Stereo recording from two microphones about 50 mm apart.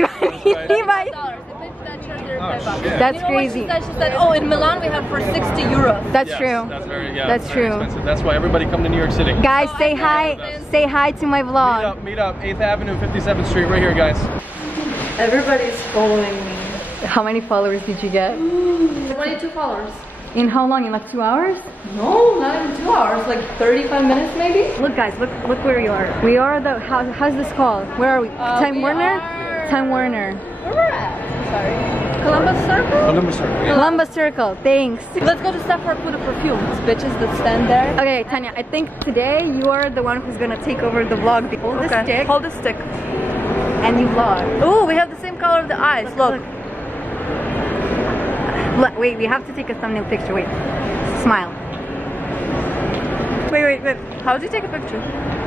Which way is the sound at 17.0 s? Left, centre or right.
Right.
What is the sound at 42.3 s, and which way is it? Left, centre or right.
Speech, left.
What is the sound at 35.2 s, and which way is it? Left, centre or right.
A woman's voice, centre.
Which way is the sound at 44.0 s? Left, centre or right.
Left.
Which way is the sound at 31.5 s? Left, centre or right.
Left.